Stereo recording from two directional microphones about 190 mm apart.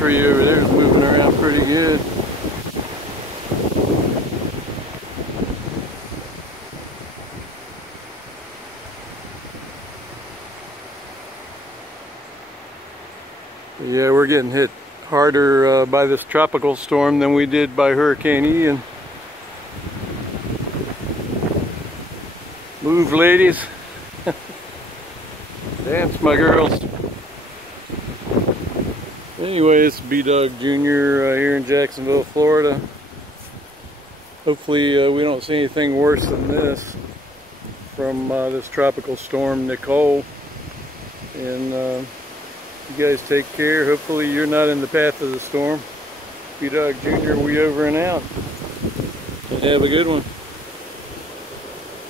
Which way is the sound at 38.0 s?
10° right (ahead or behind).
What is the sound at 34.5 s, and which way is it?
Speech, 25° right (ahead or behind).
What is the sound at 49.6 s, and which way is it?
Speech, 25° right (ahead or behind).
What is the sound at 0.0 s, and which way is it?
Boat, 10° right (ahead or behind).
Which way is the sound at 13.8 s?
15° right (ahead or behind).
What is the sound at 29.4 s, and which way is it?
Speech, 35° right (ahead or behind).